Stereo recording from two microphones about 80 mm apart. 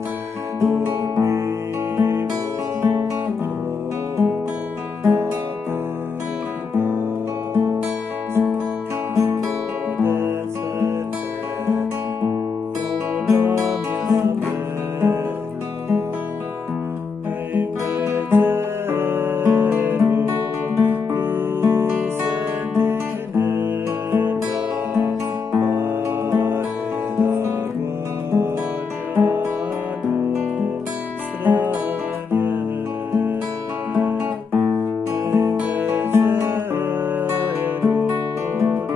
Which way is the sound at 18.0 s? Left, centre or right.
Right.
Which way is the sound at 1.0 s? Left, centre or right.
Right.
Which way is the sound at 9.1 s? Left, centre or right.
Right.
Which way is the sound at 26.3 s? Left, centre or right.
Right.